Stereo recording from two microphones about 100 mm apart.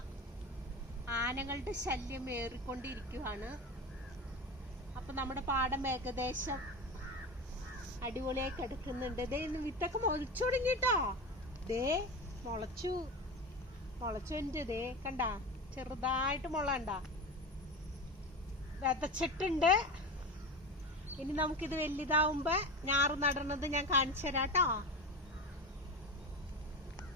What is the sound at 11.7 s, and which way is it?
Speech, 30° right (ahead or behind).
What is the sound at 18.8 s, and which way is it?
A woman's voice, 15° right (ahead or behind).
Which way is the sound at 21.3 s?
20° right (ahead or behind).